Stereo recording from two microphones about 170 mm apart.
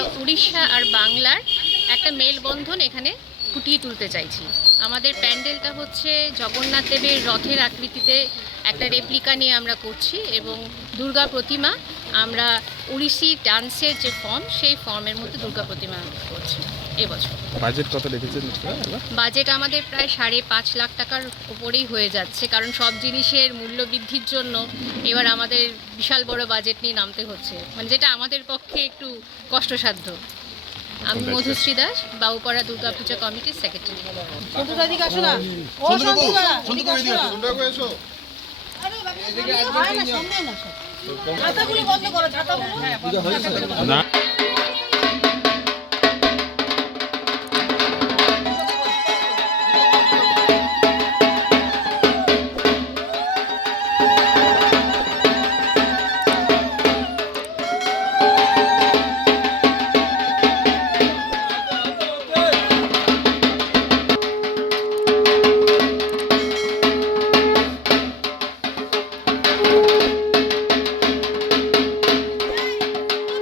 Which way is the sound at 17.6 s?
25° right (ahead or behind).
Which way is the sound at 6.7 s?
10° right (ahead or behind).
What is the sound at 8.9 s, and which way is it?
Speech, 45° right (ahead or behind).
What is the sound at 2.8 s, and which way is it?
Speech, 45° right (ahead or behind).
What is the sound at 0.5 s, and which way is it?
Speech, 5° right (ahead or behind).